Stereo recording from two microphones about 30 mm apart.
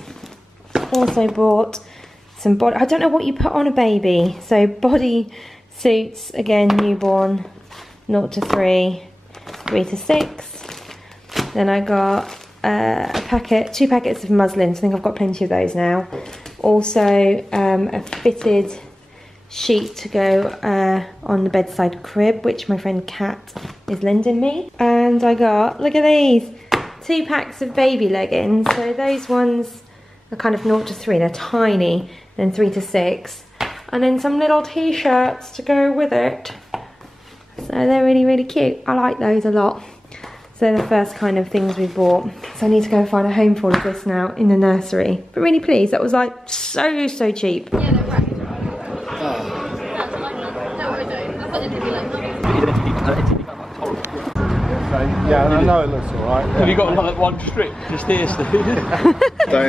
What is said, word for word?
Also bought some body, I don't know what you put on a baby. So body suits, again, newborn, zero to three, three to six. Then I got uh, a packet, two packets of muslins. I think I've got plenty of those now. Also um, a fitted sheet to go uh, on the bedside crib, which my friend Kat is lending me. And I got, look at these, two packs of baby leggings. So those ones are kind of zero to three, they're tiny, then three to six. And then some little t-shirts to go with it. So they're really, really cute. I like those a lot. So they're the first kind of things we bought. So I need to go find a home for all of this now in the nursery. But really pleased, that was like so, so cheap. Yeah, they're right. Yeah, I know it looks alright. Yeah. Have you got like one strip just here, Steve?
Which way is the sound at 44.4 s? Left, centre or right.
Centre.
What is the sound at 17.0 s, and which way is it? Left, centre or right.
A woman's voice, centre.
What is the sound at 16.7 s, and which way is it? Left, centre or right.
Speech, left.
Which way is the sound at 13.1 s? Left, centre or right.
Centre.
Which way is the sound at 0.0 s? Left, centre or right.
Centre.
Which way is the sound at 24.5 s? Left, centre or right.
Centre.